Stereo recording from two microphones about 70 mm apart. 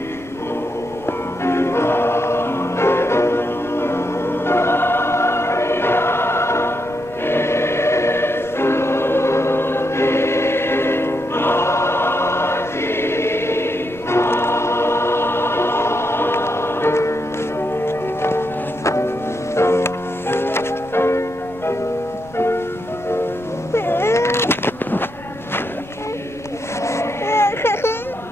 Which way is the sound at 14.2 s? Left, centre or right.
Left.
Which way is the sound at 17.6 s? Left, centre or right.
Left.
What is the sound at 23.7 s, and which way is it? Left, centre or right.
Cat, left.